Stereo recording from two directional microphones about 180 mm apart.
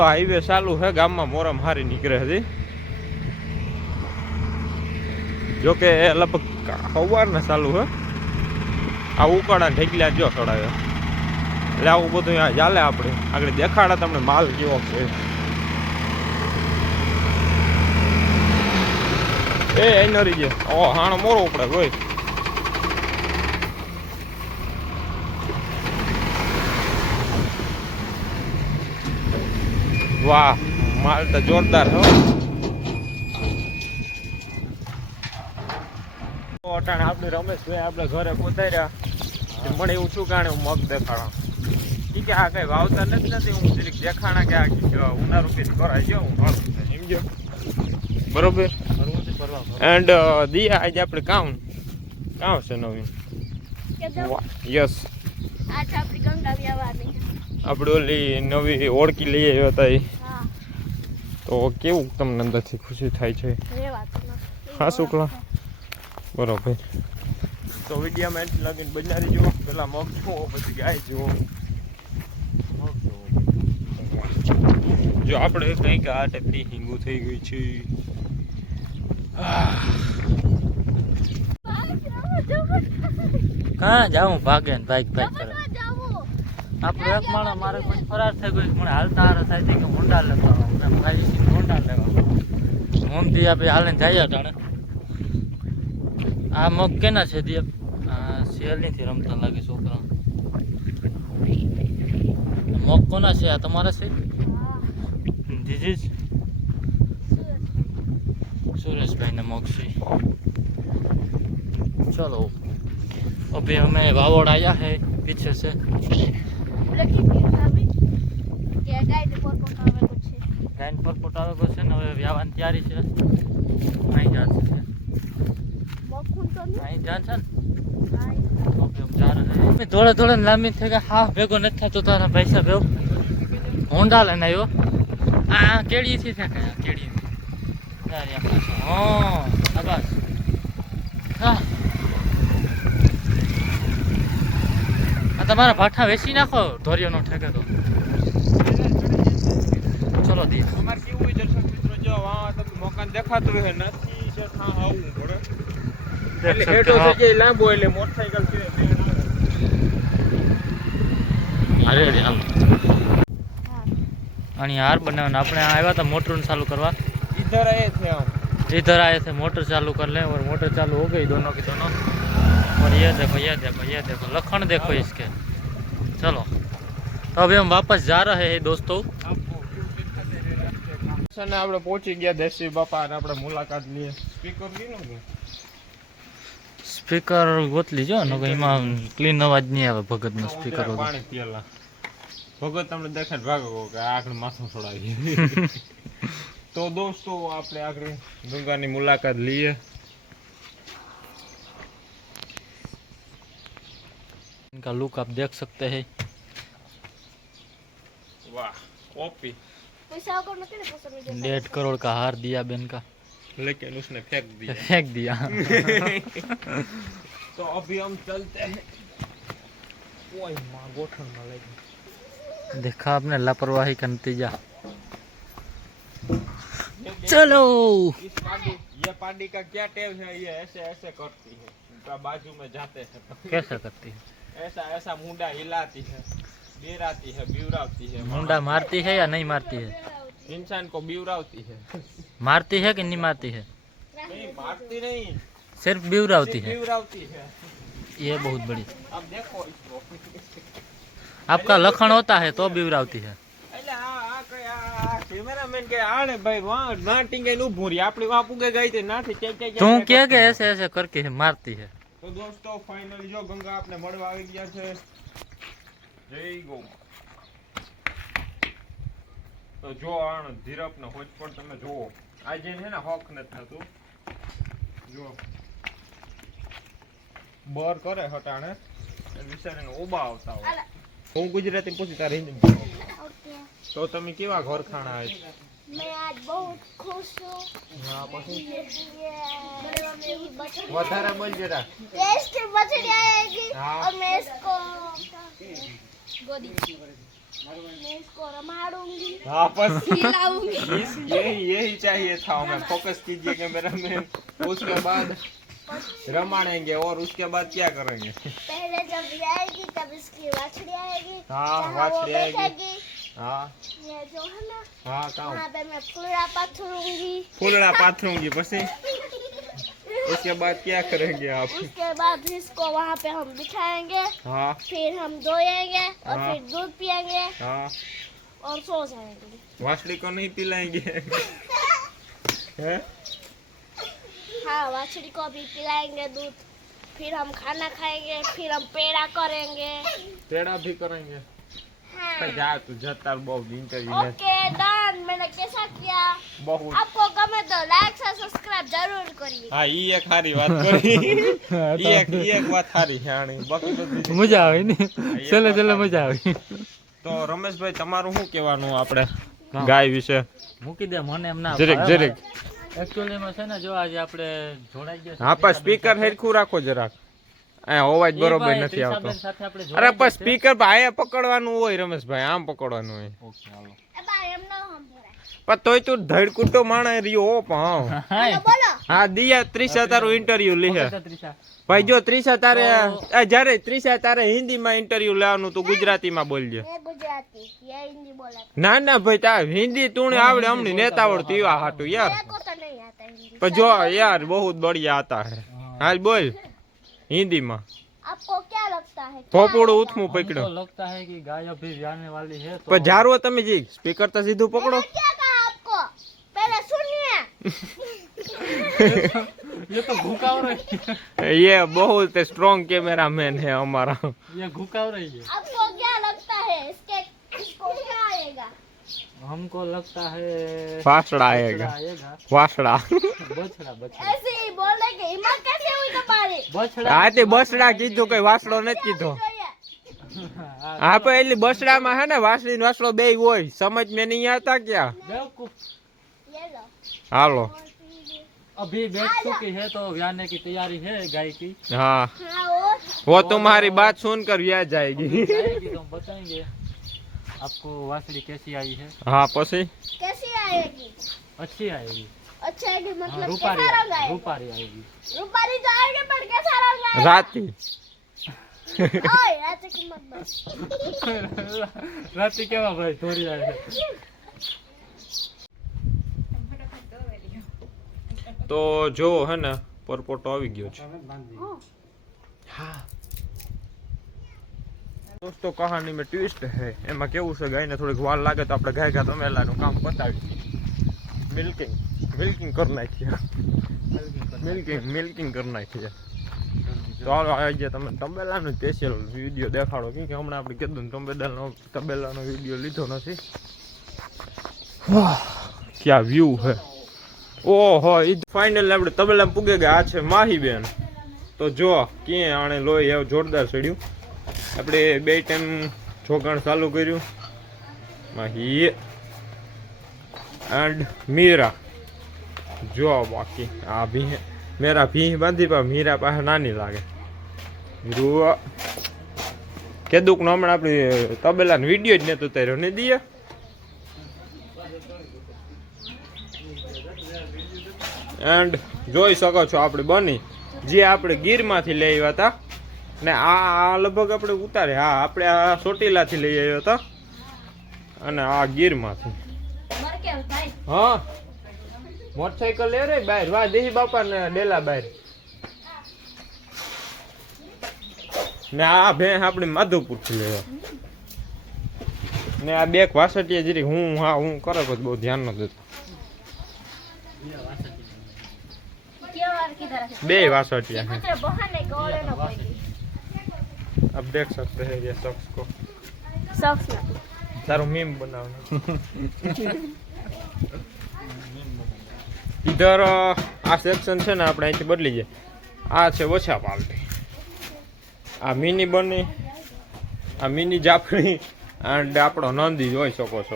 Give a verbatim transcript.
Highway ચાલુ છે, ગામમાં મોરમ હારી નીકળે છે. જોકે લગભગ સવારના ચાલુ છે. આ ઉકાળા ઢેકલા જો ચડાવ્યા એટલે આવું બધું અહીંયા ચાલે. આપણે આગળ દેખાડા તમને માલ કેવો છે. એ એનરી છે. ઓ હાણો મોરો ઉપડે કોઈ. વાહ માલ તો જોરદાર હો. અટાણે આપણે રમેશભાઈ આપણે ઘરે પહોંચાડ્યા. મને એવું શું કારણે હું મગ દેખાડા ઈ કે આ કઈ વાવતા નથી નથી હું જરીક દેખાણા કે આ ઉનાળુ કે કરાય ગયો હું સમજો બરોબર. એન્ડ દિયા આજે આપણે કામ કામ છે નવીન. યસ આજ આપણી ગંગા વ્યવહારની આપણે ઓલી નવી ઓળખી લઈ આવ્યા હતા. તો કેવું તમને અંદરથી ખુશી થાય છે? હા શુક્લા બરોબર. તો વિડીયોમાં એટલી લાગીને બનાવી જુઓ. પેલા મગ જુઓ પછી ગાય જુઓ. મગ જુઓ જો આપણે કંઈક આ ટાઈપની હિંગુ થઈ ગઈ છે. કાં જાઉં ભાગે ને ભાગ ભાગ કરે. આપણે એક માણસ મારે કોઈ ફરાર થઈ ગયો. મને હાલતા હારા થાય છે કે હોન્ડા લેવા ખાલી હોન્ડા લેવા મોમથી આપણે હાલે જાય જાણે. આ મગ કેના છે દીપ? આ શેરનીથી રમતા લાગે છોકરા. મગ કોના છે? આ તમારા છે? ધીસ સુરેશભાઈના મગ છે. ચલો अभी हमें वावड़ आया है पीछे से. गाइन पर पोटावे को છે ને હવે વ્યાવાની તૈયારી છે. અહીં જાન છે અહીં જાન છે ને ઓકે हम जा रहे हैं. थोड़ा थोड़ा लांबी થઈ ગયા. હા ભેગો નથી થતો તારા પૈસા ભેગો. હોન્ડા લઈને આવ્યો. આ કેડી થી છે કે કેડી યાર હા આબાસ હા તમારા ભાઠા વેચી નાખો ધોરિયાનો ઠેકે તો. ચલો દી અમારે કેવું હોય દર્શક મિત્રો જો આ તો મકાન દેખાતું હોય નથી છે થા આવવું પડે. એટલે હેડો થઈ જાય લાંબો એટલે મોટરસાઇકલ છે અરે રે હાલ અને હાર બનાવવાના. આપણે આવ્યા હતા મોટર ચાલુ કરવા. इधर आए थे हम इधर आए थे मोटर चालू कर ले और मोटर चालू हो गई दोनों की दोनों. और ये देखो ये देखो ये देखो लखन देखो इसके. चलो तो अभी हम वापस जा रहे हैं दोस्तों. આપણે પહોંચી ગયા દેશી બાપા અને આપણે મુલાકાત લઈએ. સ્પીકર લીનો કે સ્પીકર ગોતલી જો ને એમાં ક્લીન અવાજ નહીં આવે. ભગત નો સ્પીકર પાણી પીએલા ભગત તમને દેખાડ ભાગો કે આગળ માથું છોડાવી. તો દોસ્તો આપણે આગળ ગંગાની મુલાકાત લઈએ. इनका लुक आप देख सकते हैं. वाह कॉपी डेढ़ करोड़ का हार दिया बहन का लेकिन उसने फेंक दिया फेंक दिया. तो अभी हम चलते हैं. ओए मां गोठन में लगी. देखा आपने लापरवाही का नतीजा. चलो इस पार्टी ये पार्टी का क्या टेव है? ये ऐसे ऐसे करती है. उनका बाजू में जाते हैं. कैसे करती है? ऐसा ऐसा मुंडा हिलाती है, बिराती है, बिवराती है. मुंडा मारती है या नहीं मारती है? इंसान को बिवराती है. मारती है कि नहीं मारती है? नहीं मारती नहीं सिर्फ बिवराती है. बिवराती है. ये बहुत बड़ी. अब देखो इसको. आपका लखन होता है तो बिवराती है. એટલે આ આ કઈ આ કેમેરામેન કે આને ભાઈ વહાં નાટિંગ એ ઊભું રહી. આપણી વહાં પૂગે ગઈ તે નાથી કે કે તું કે કે ऐसे ऐसे करके मारती है. तो दोस्तों फाइनली जो गंगा आपने મળવા આવી ગયા છે. જય ગો. તો જો આણ ધીરપ ને હોજ પણ તમે જોવો આજે છે ને હોક ન થતું. જો બર કરે હટાણે એ વિચારીને ઓબા આવતા હોય. હું ગુજરાતી પૂછી તારે હિન્દી ઓકે. તો તમે કેવા ઘર ખાણા આવે? मैं आज बहुत खुश हूँ. हाँ પછી વધારે બોલ જરા. टेस्ट बचड़ी आएगी और मैं इसको गोदी मैं इसको रमाड़ूंगी वापस खिलाऊंगी। ये यही चाहिए था हमें। फोकस कीजिए कैमरा में। उसके बाद रमाड़ेंगे और उसके बाद क्या करेंगे? पहले जब ये आएगी तब इसकी वाछड़ी आएगी। हाँ वाछड़ी आएगी। हाँ ये जो है ना हाँ वहाँ पे मैं फूलड़ा पाथरूंगी। फूलड़ा पाथरूंगी बस। उसके बाद क्या करेंगे आप? उसके बाद इसको वहाँ पे हम बिठाएंगे। हाँ फिर हम धोएंगे और हाँ? फिर दूध पिएंगे। हाँ और सो जाएंगे। वाछड़ी को नहीं पिलाएंगे? हाँ वाछड़ी को भी पिलाएंगे दूध। फिर हम खाना खाएंगे। फिर हम पेड़ा करेंगे। पेड़ा भी करेंगे? हाँ। जा तू जतार बहुत इंटरव्यू है। Okay done. मैंने कैसा किया? बहुत। आपको गमे तो लाइक से सब्सक्राइब जरूर करिए। हाँ ये एक हारी बात करी। ये एक ये एक बात हारी हाणी बाकी तो मजा આવે ને। ચલો ચલો મજા આવે। તો રમેશભાઈ તમારું શું કહેવાનું આપણે ગાય વિશે? મૂકી દે મને એમ ના જરીક જરીક एक्चुअली में છે ને જો આજે આપણે જોડાઈ ગયા છે। હા પણ સ્પીકર હેરખું રાખો જરાક। આ અવાજ બરોબર નથી આવતો। અરે પણ સ્પીકર ભાઈ પકડવાનું હોય રમેશભાઈ આમ પકડવાનું હોય। ઓકે હાલો એ ભાઈ એમ ન સંભળાય પણ તોય તું ધડકુટો માણે રહ્યો પણ બોલો। હા દિયા ત્રીસા તારો ઇન્ટરવ્યુ લે છે ભાઈ। જો ત્રીસા તારે જ્યારે ત્રીસા તારે હિન્દીમાં ઇન્ટરવ્યુ લેવાનું તું ગુજરાતીમાં બોલજે। એ ગુજરાતી યે હિન્દી બોલે ના ના ભાઈ તા હિન્દી તું આવડે અમને નેતા આવડતું એવા હાટુ યાર। पर जो यार बहुत बढ़िया आता है। आज बोल हिंदी में। आपको क्या लगता है? पोपड़ो उठमू पकड़ो। लगता है कि गाय अभी जाने वाली है तो पर जारो तमे जी स्पीकर तो सीधू पकड़ो। क्या कहा आपको? पहले सुनिए। ये तो घुकाव रही है। ये बहुत स्ट्रॉन्ग कैमरामैन है हमारा। ये घुकाव रही है। आपको क्या लगता है इसके इसको क्या आएगा? हमको लगता है फासड़ा आएगा। फासड़ा बछड़ा बछड़ा ऐसे ही बोलने की हिम्मत कैसे हुई तुम्हारी? बछड़ा आते बछड़ा कीधो कोई वासड़ो न कीधो। हां पे एली बछड़ा में है ने वासड़ी वासड़ो बेय होय समझ में नहीं आता क्या? बेवकूफ। ये लो हालो अभी बैठ चुकी है तो व्याने की तैयारी है गाय की। हां वो तुम्हारी बात सुनकर व्या जाएगी। तो हम बताएंगे आपको वासड़ी कैसी आई है। हाँ पसी कैसी आएगी? अच्छी आएगी। अच्छा आएगी मतलब रूपारी, कैसा रंग आएगी? रूपारी आएगी। रूपारी तो आएगी पर कैसा रंग आएगा? राती। ओए राती की मत बस। राती क्या भाई थोड़ी आएगी। तो जो है ना परपोटो આવી ગયો છે। हाँ दोस्तों कहानी में ट्विस्ट है। एमा केवुं छे गाय ने थोड़ी वार लागे तो आपणे गाय घात अमेलानु काम पतावी मिल्किंग मिल्किंग कर नाखिया मिल्किंग मिल्किंग कर नाखिया। तो आज तमे तबेलानो स्पेशल वीडियो देखाडो के के हमणे आपणे कीधुं तबेलानो तबेलानो वीडियो लीधो नथी। वाह क्या व्यू है। ओहो ई फाइनल आपणे तबेला में पुगे गया। आ छे माही बेन। तो जो के आणे लोई एव जोरदार चड्યું। આપણે બે ટાઈમ જોગાણ ચાલુ કર્યું માહી એન્ડ મીરા જો બાકી આ ભી મેરા ભી બાંધી પા મીરા પાસે નાની લાગે રૂ કેદુક નો હમણાં આપણી તબેલાનો વિડિયો જ નતો ઉતાર્યો ને દિયા એન્ડ જોઈ શકો છો આપણે બની જે આપણે ગીરમાંથી લઈ આવ્યા હતા ને આ લગભગ આપણે ઉતારે। હા આપણે આ સોટીલાથી લઈ આવ્યો હતો અને આ ગીરમાંથી। હા મોટરસાઇકલ લે રે બહાર વા દેહી બાપા ને ડેલા બહાર ને આ ભે આપણે માધવપુરથી લઈ આવ્યો ને આ બે વાસટીએ જરી હું હા હું કરે પછી બહુ ધ્યાન ન દેતો। બે વાસટીया है। अब देख सकते हैं ये शख्स को। शख्स ना तारो मीम बनाओ ना। इधर आ सेक्शन છે ને આપણે અહીંથી બદલી જાય। આ છે ઓછા પાલટી। આ મિની બની આ મિની જાફરી એન્ડ આપણો નંદી જોઈ શકો છો।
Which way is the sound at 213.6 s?
55° right (ahead or behind).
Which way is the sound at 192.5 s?
25° right (ahead or behind).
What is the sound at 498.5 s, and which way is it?
Speech, 15° right (ahead or behind).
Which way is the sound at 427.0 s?
15° right (ahead or behind).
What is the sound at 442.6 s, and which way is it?
Speech, 25° right (ahead or behind).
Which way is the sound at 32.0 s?
20° left (ahead or behind).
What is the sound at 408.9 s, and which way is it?
Speech, 15° right (ahead or behind).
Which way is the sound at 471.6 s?
20° right (ahead or behind).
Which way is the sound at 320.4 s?
50° right (ahead or behind).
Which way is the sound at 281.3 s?
60° right (ahead or behind).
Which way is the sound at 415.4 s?
25° right (ahead or behind).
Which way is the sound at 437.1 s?
10° right (ahead or behind).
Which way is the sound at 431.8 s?
Centre (ahead or behind).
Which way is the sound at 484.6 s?
15° left (ahead or behind).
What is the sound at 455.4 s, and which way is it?
A child's voice, 20° right (ahead or behind).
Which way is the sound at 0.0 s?
15° right (ahead or behind).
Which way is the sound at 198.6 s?
65° right (ahead or behind).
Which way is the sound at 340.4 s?
40° right (ahead or behind).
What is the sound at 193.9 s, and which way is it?
Speech, 35° right (ahead or behind).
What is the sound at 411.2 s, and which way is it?
Speech, 5° right (ahead or behind).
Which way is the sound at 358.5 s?
40° right (ahead or behind).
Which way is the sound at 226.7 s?
15° right (ahead or behind).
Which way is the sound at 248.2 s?
Centre (ahead or behind).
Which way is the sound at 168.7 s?
Centre (ahead or behind).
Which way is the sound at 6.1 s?
10° right (ahead or behind).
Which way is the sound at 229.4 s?
55° right (ahead or behind).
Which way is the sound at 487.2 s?
10° left (ahead or behind).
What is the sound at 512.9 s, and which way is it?
Speech, 10° right (ahead or behind).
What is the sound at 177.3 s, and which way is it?
Speech, 15° right (ahead or behind).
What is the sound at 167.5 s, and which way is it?
Speech, 40° right (ahead or behind).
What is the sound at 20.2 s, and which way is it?
Speech, 5° left (ahead or behind).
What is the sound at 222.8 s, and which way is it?
Speech, 15° right (ahead or behind).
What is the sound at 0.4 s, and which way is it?
Speech, 5° left (ahead or behind).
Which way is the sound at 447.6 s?
30° left (ahead or behind).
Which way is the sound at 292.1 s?
20° left (ahead or behind).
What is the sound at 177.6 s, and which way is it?
Speech, 30° right (ahead or behind).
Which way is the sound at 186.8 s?
20° right (ahead or behind).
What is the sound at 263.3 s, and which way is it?
Speech, 55° right (ahead or behind).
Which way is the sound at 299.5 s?
15° right (ahead or behind).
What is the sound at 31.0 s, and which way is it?
Speech, 5° right (ahead or behind).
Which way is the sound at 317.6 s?
55° right (ahead or behind).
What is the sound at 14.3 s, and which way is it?
Speech, 20° right (ahead or behind).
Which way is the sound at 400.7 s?
25° left (ahead or behind).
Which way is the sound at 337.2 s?
Centre (ahead or behind).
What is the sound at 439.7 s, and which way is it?
Speech, 15° left (ahead or behind).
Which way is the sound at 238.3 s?
Centre (ahead or behind).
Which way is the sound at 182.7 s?
30° right (ahead or behind).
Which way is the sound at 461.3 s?
20° left (ahead or behind).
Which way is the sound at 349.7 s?
35° right (ahead or behind).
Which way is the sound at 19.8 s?
25° left (ahead or behind).